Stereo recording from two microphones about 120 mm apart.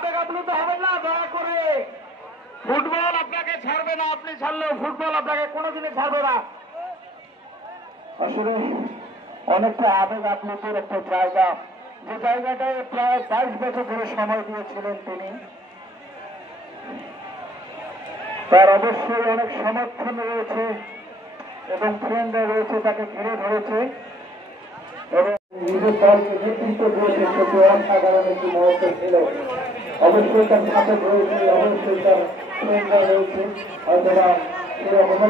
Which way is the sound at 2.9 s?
70° left (ahead or behind).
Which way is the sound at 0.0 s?
50° right (ahead or behind).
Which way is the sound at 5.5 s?
25° right (ahead or behind).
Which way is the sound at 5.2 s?
10° right (ahead or behind).